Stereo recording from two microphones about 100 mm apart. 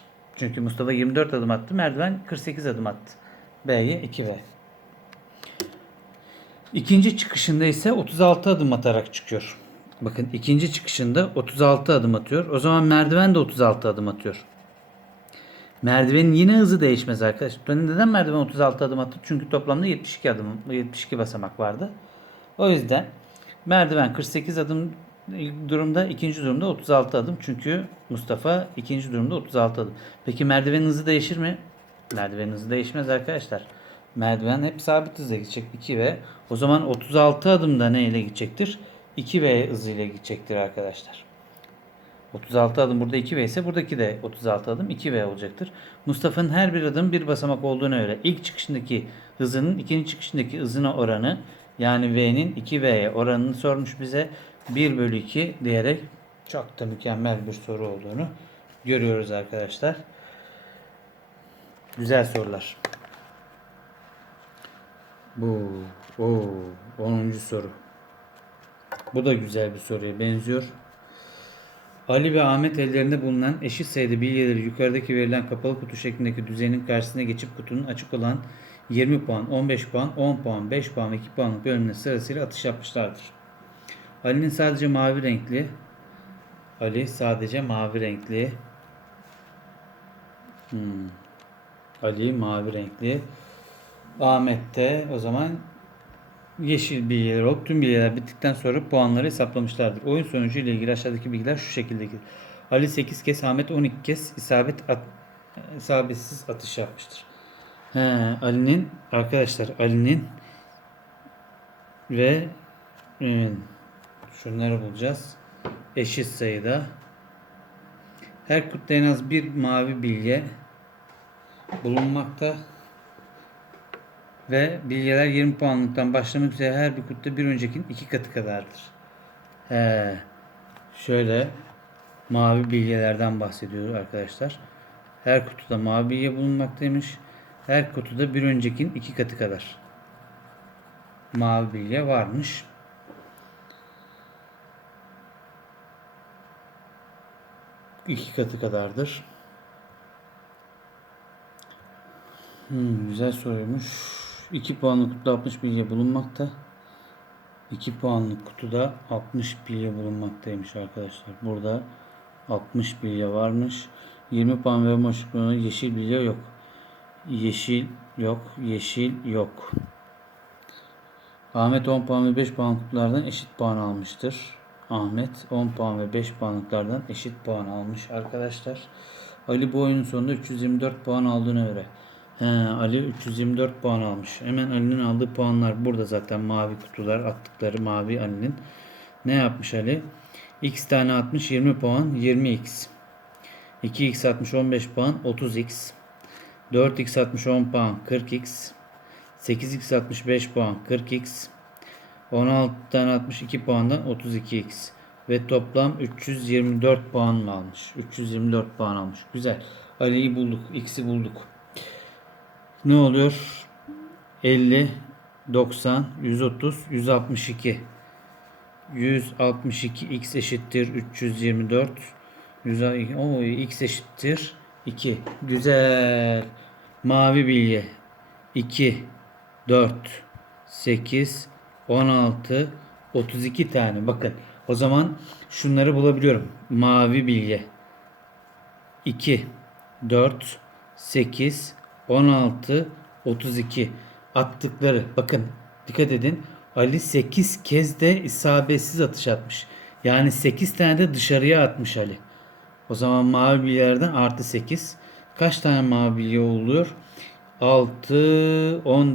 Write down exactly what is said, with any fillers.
Çünkü Mustafa yirmi dört adım attı. Merdiven kırk sekiz adım attı. B'ye iki V. İkinci çıkışında ise otuz altı adım atarak çıkıyor. Bakın ikinci çıkışında otuz altı adım atıyor. O zaman merdiven de otuz altı adım atıyor. Merdivenin yine hızı değişmez arkadaşlar. Neden merdiven otuz altı adım attı? Çünkü toplamda yetmiş iki adım, yetmiş iki basamak vardı. O yüzden merdiven kırk sekiz adım durumda, ikinci durumda otuz altı adım. Çünkü Mustafa ikinci durumda otuz altı adım. Peki merdivenin hızı değişir mi? Merdivenin hızı değişmez arkadaşlar. Merdiven hep sabit hızla gidecek, iki V. O zaman otuz altı adımda ne ile gidecektir? iki V hızıyla gidecektir arkadaşlar. otuz altı adım burada iki V ise buradaki de otuz altı adım iki V olacaktır. Mustafa'nın her bir adım bir basamak olduğuna göre ilk çıkışındaki hızının ikinci çıkışındaki hızına oranı, yani V'nin iki V'ye oranını sormuş bize. bir bölü iki diyerek çok da mükemmel bir soru olduğunu görüyoruz arkadaşlar. Güzel sorular. Bu o onuncu soru. Bu da güzel bir soruya benziyor. Ali ve Ahmet ellerinde bulunan eşit sayıda bilgileri yukarıdaki verilen kapalı kutu şeklindeki düzenin karşısına geçip kutunun açık olan yirmi puan, on beş puan, on puan, beş puan ve iki puanlık bölümüne sırasıyla atış yapmışlardır. Ali'nin sadece mavi renkli Ali sadece mavi renkli hmm. Ali mavi renkli Ahmet'te o zaman yeşil bilgiler olup tüm bilgiler bittikten sonra puanları hesaplamışlardır. Oyun sonucu ile ilgili aşağıdaki bilgiler şu şekildedir. Ali sekiz kez, Ahmet on iki kez isabet at, isabetsiz atış yapmıştır. He, Ali'nin arkadaşlar Ali'nin ve e, şunları bulacağız. Eşit sayıda her kutuda en az bir mavi bilge bulunmakta. Ve bilgiler yirmi puanlıktan başlamak üzere her bir kutuda bir öncekinin iki katı kadardır. He, şöyle mavi bilgilerden bahsediyoruz arkadaşlar. Her kutuda mavi bilgi bulunmaktaymış. Her kutuda bir öncekinin iki katı kadar mavi bilgi varmış. İki katı kadardır. Hmm, güzel soruymuş. iki puanlık kutuda altmış bilgi bulunmakta. iki puanlık kutuda altmış bilgi bulunmaktaymış arkadaşlar. Burada altmış bilgi varmış. yirmi puan ve boşluklarında yeşil bilgi yok. Yeşil yok. Yeşil yok. Ahmet on puan ve beş puan kutulardan eşit puan almıştır. Ahmet on puan ve beş puanlıklardan eşit puan almış arkadaşlar. Ali bu oyunun sonunda üç yüz yirmi dört puan aldığına göre. He, Ali üç yüz yirmi dört puan almış. Hemen Ali'nin aldığı puanlar burada zaten mavi kutular attıkları mavi Ali'nin. Ne yapmış Ali? X tane atmış yirmi puan yirmi x. iki x atmış on beş puan otuz x. dört x atmış on puan kırk x. sekiz x atmış beş puan kırk x. on altı tane atmış iki puandan otuz iki x. Ve toplam üç yüz yirmi dört puan mı almış? üç yüz yirmi dört puan almış. Güzel. Ali'yi bulduk. X'i bulduk. Ne oluyor? elli, doksan, yüz otuz, yüz altmış iki. yüz altmış iki x eşittir üç yüz yirmi dört. yüz, o, x eşittir iki. Güzel. Mavi bilgi. iki, dört, sekiz, on altı, otuz iki tane. Bakın. O zaman şunları bulabiliyorum. Mavi bilgi. iki, dört, sekiz, on altı, otuz iki attıkları. Bakın dikkat edin. Ali sekiz kez de isabetsiz atış atmış. Yani sekiz tane de dışarıya atmış Ali. O zaman mavi bilgilerden artı sekiz. Kaç tane mavi bilgi oluyor? altı, on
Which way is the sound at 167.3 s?
90° left.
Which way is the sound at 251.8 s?
90° left.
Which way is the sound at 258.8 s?
90° left.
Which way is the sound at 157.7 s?
60° left (ahead or behind).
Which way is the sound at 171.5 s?
60° left (ahead or behind).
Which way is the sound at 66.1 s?
35° left (ahead or behind).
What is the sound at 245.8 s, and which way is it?
Speech, 90° left.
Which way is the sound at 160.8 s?
90° left.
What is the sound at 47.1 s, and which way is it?
Speech, 70° left (ahead or behind).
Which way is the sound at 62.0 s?
35° left (ahead or behind).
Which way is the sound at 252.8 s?
65° left (ahead or behind).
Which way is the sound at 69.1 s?
65° left (ahead or behind).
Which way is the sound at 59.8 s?
65° left (ahead or behind).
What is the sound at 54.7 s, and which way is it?
Speech, 55° left (ahead or behind).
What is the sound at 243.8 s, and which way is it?
Speech, 90° left.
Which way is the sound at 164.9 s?
65° left (ahead or behind).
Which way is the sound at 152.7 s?
55° left (ahead or behind).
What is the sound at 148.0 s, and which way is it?
Speech, 65° left (ahead or behind).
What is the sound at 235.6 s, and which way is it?
Speech, 90° left.